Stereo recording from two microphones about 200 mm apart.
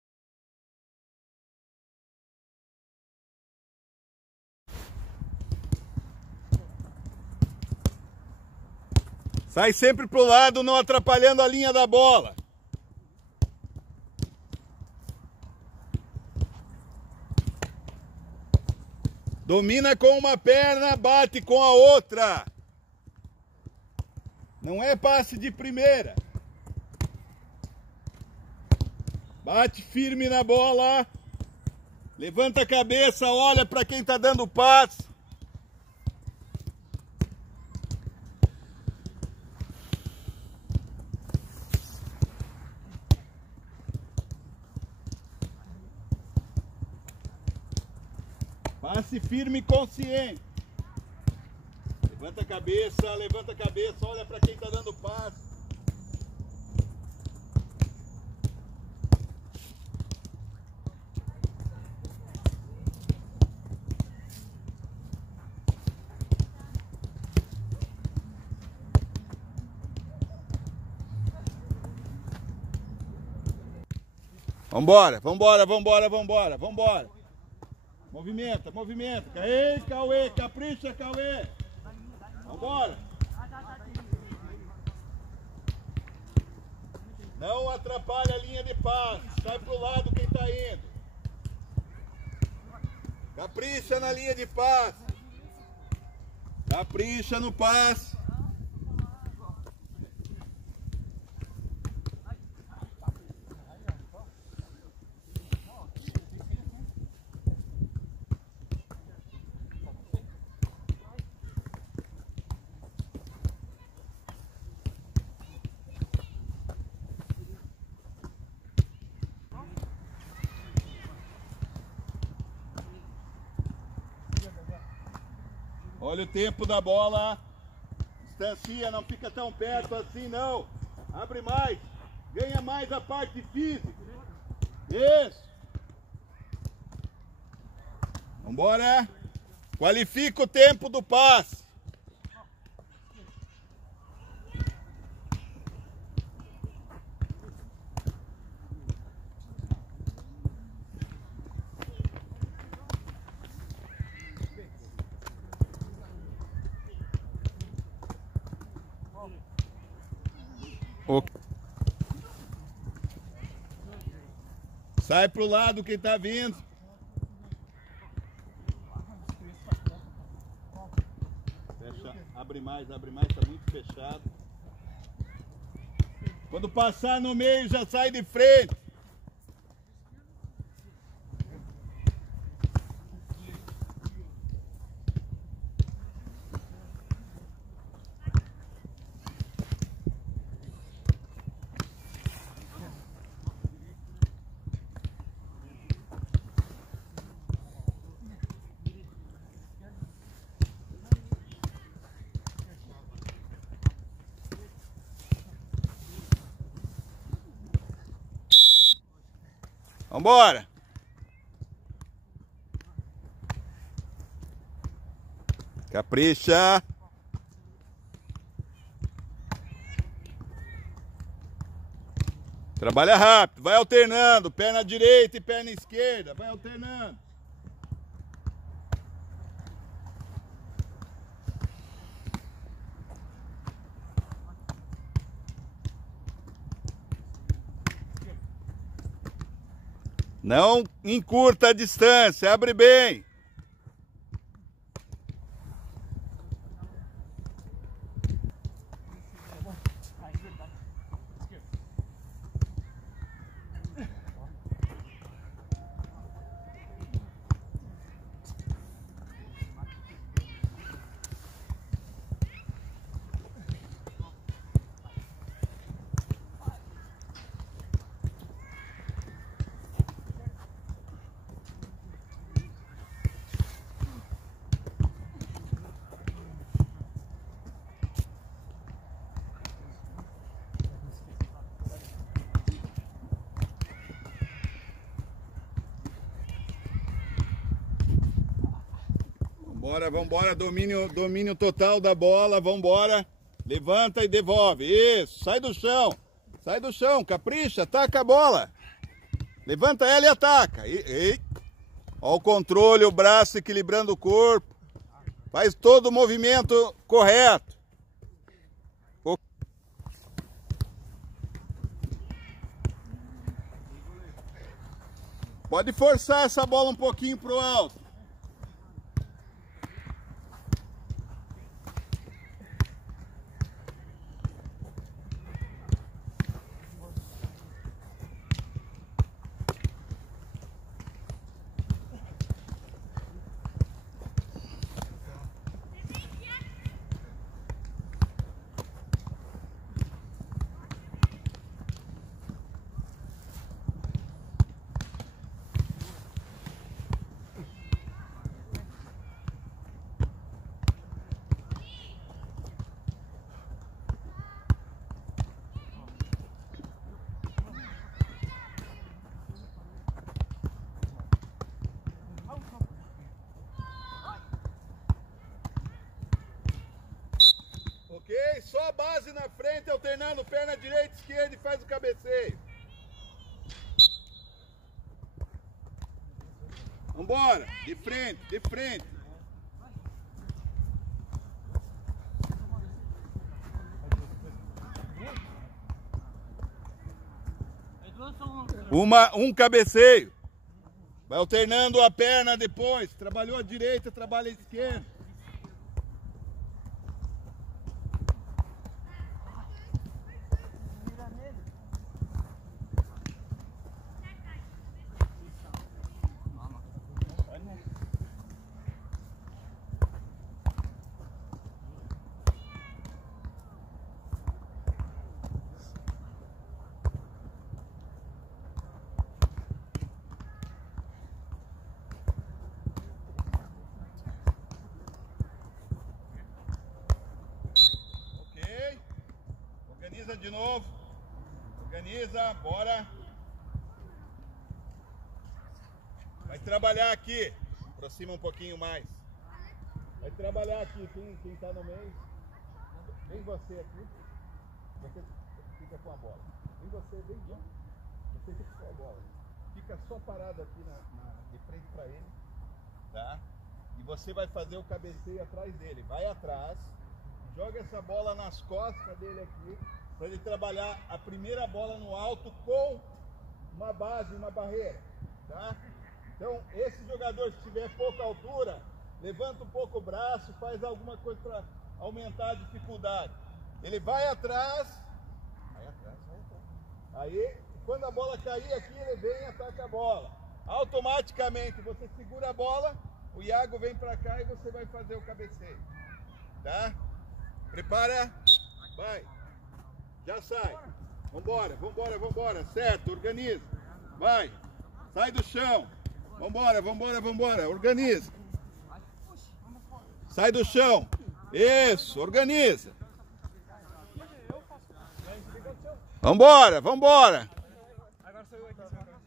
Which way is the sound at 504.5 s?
Centre (ahead or behind).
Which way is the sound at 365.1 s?
15° right (ahead or behind).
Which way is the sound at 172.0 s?
25° right (ahead or behind).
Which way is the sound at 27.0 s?
20° right (ahead or behind).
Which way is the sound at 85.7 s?
5° left (ahead or behind).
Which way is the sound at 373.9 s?
45° right (ahead or behind).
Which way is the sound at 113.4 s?
30° left (ahead or behind).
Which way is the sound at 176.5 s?
35° right (ahead or behind).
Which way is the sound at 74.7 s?
10° right (ahead or behind).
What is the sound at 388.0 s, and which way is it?
Speech, 25° right (ahead or behind).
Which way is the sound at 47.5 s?
30° left (ahead or behind).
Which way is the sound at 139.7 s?
50° right (ahead or behind).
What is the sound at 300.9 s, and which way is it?
Speech, 20° right (ahead or behind).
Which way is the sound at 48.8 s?
45° right (ahead or behind).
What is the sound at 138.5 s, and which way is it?
Speech, 50° right (ahead or behind).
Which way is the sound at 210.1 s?
Centre (ahead or behind).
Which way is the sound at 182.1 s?
30° left (ahead or behind).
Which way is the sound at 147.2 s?
30° left (ahead or behind).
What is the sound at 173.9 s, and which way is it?
Speech, 25° right (ahead or behind).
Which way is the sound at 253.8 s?
10° right (ahead or behind).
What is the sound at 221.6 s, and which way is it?
Basketball bounce, 20° left (ahead or behind).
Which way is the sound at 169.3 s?
20° left (ahead or behind).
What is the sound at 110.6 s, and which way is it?
Basketball bounce, 15° left (ahead or behind).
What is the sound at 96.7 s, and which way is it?
A man's voice, 35° right (ahead or behind).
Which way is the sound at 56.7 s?
35° left (ahead or behind).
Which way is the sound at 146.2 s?
5° left (ahead or behind).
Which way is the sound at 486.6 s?
50° right (ahead or behind).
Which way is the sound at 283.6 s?
30° right (ahead or behind).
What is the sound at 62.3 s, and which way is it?
Basketball bounce, 10° left (ahead or behind).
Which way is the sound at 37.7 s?
Centre (ahead or behind).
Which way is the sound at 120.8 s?
15° left (ahead or behind).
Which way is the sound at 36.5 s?
10° right (ahead or behind).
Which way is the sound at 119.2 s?
5° right (ahead or behind).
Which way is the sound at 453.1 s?
25° right (ahead or behind).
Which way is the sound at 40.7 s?
15° left (ahead or behind).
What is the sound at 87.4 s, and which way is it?
Speech, 25° right (ahead or behind).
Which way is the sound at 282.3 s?
10° left (ahead or behind).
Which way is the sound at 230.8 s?
5° right (ahead or behind).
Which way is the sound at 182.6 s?
10° left (ahead or behind).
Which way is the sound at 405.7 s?
35° right (ahead or behind).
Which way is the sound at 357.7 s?
30° right (ahead or behind).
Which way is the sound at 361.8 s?
5° left (ahead or behind).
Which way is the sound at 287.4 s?
20° left (ahead or behind).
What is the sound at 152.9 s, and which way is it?
Basketball bounce, 25° right (ahead or behind).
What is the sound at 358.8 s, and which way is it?
Run, 30° right (ahead or behind).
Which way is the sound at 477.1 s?
25° right (ahead or behind).